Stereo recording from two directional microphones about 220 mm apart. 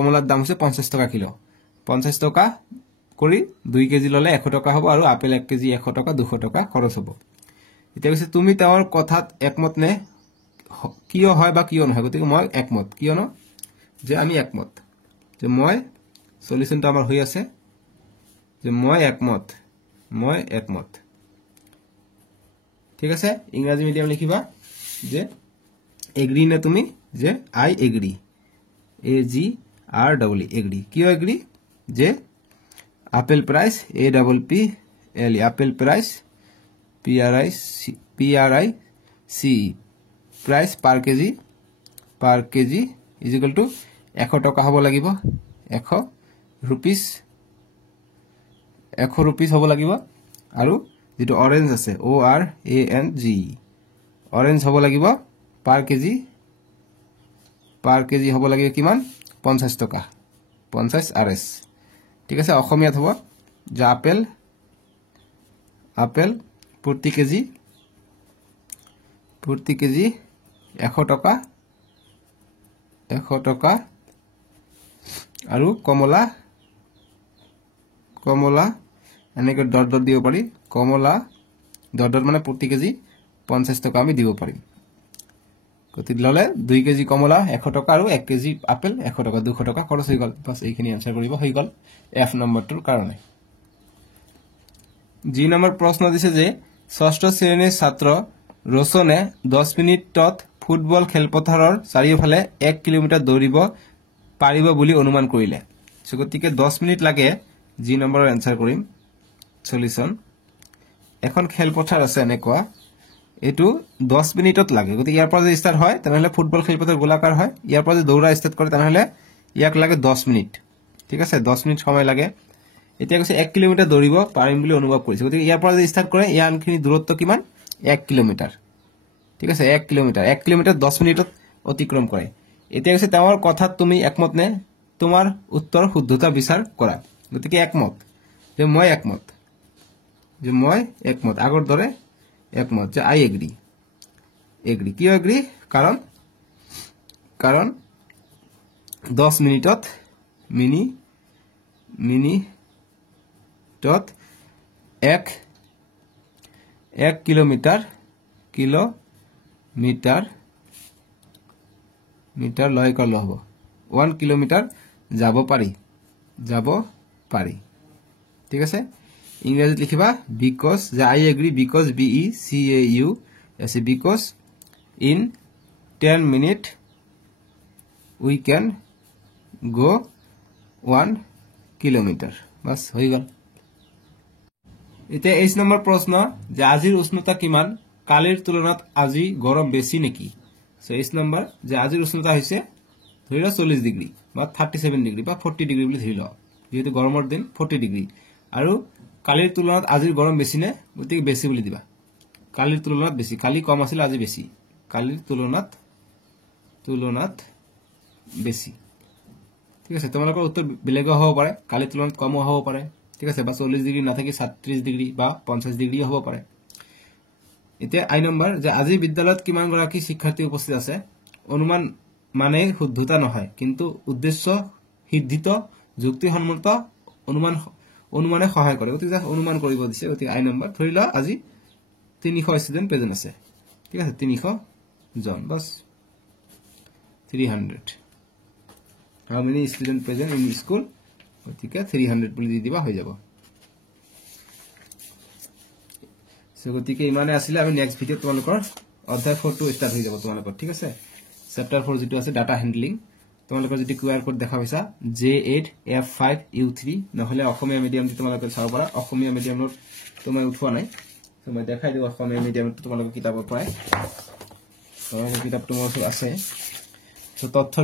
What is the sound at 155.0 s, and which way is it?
Speech, 40° left (ahead or behind).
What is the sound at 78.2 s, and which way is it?
Speech, 45° left (ahead or behind).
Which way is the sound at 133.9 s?
35° left (ahead or behind).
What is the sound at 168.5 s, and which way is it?
Speech, 40° left (ahead or behind).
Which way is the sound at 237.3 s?
40° left (ahead or behind).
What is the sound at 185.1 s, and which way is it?
Speech, 40° left (ahead or behind).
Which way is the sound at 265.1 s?
35° left (ahead or behind).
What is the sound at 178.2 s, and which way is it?
Speech, 40° left (ahead or behind).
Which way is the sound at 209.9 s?
40° left (ahead or behind).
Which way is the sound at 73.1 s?
40° left (ahead or behind).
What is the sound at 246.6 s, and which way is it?
Speech, 40° left (ahead or behind).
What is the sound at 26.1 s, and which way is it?
Speech, 45° left (ahead or behind).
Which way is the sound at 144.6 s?
40° left (ahead or behind).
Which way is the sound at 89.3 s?
40° left (ahead or behind).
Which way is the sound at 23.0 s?
40° left (ahead or behind).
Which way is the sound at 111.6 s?
45° left (ahead or behind).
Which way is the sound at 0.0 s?
45° left (ahead or behind).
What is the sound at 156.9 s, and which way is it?
Speech, 40° left (ahead or behind).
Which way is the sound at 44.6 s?
40° left (ahead or behind).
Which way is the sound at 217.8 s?
40° left (ahead or behind).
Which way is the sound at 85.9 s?
40° left (ahead or behind).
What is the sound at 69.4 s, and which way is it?
Speech, 45° left (ahead or behind).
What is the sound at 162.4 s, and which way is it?
Speech, 40° left (ahead or behind).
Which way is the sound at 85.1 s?
40° left (ahead or behind).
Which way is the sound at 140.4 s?
45° left (ahead or behind).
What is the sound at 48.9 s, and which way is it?
Speech, 40° left (ahead or behind).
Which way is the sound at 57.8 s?
40° left (ahead or behind).